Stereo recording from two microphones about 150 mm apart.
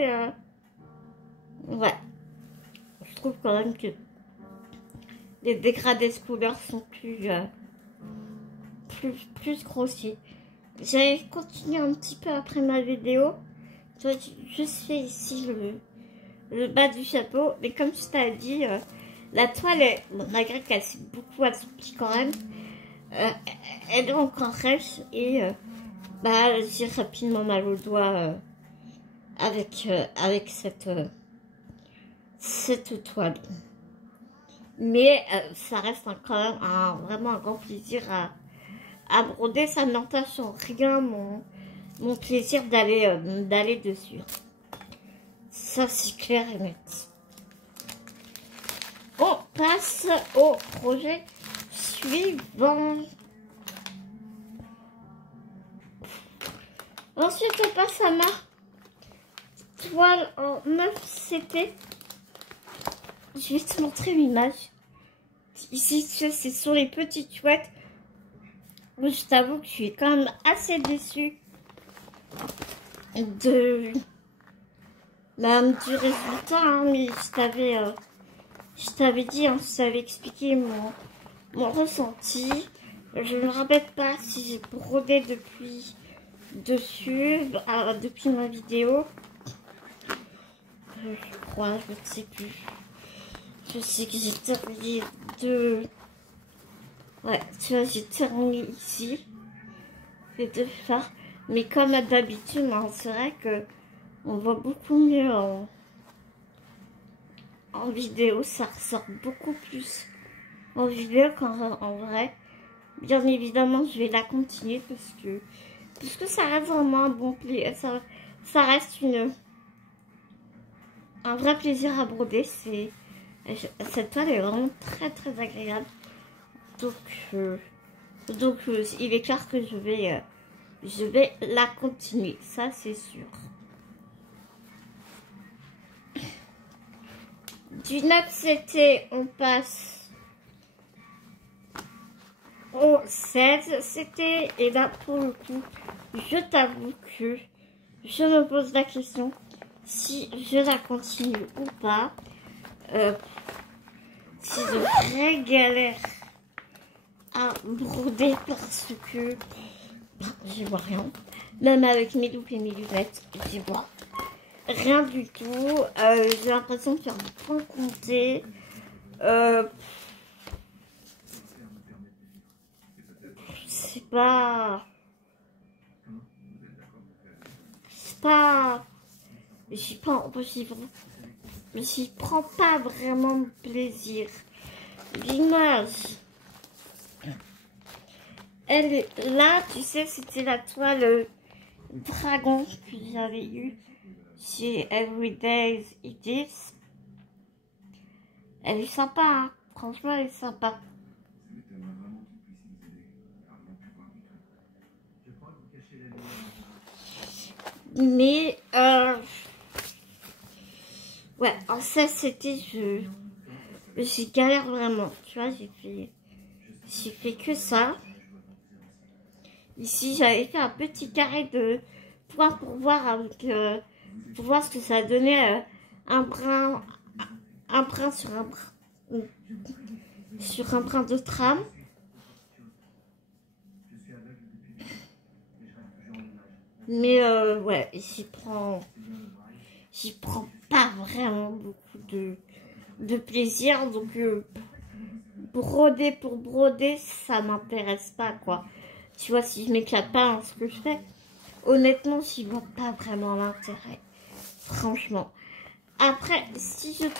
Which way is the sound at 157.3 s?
45° left (ahead or behind).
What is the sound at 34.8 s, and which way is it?
A woman's voice, 45° left (ahead or behind).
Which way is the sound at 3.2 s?
50° left (ahead or behind).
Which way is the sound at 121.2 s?
45° left (ahead or behind).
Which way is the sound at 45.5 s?
50° left (ahead or behind).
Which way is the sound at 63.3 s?
45° left (ahead or behind).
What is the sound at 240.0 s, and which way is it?
A woman's voice, 45° left (ahead or behind).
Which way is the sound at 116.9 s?
45° left (ahead or behind).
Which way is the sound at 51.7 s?
50° left (ahead or behind).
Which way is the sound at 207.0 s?
40° left (ahead or behind).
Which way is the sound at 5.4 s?
50° left (ahead or behind).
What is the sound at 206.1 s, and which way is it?
Rub, 45° left (ahead or behind).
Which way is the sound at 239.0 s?
45° left (ahead or behind).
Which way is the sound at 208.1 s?
45° left (ahead or behind).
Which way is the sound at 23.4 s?
50° left (ahead or behind).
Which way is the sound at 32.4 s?
45° left (ahead or behind).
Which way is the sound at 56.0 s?
45° left (ahead or behind).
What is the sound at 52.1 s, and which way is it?
Speech, 45° left (ahead or behind).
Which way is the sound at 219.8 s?
45° left (ahead or behind).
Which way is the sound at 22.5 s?
50° left (ahead or behind).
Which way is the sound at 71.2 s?
30° left (ahead or behind).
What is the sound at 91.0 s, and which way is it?
Speech, 45° left (ahead or behind).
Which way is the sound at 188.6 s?
50° left (ahead or behind).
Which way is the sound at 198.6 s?
45° left (ahead or behind).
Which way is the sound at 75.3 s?
45° left (ahead or behind).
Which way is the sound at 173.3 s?
45° left (ahead or behind).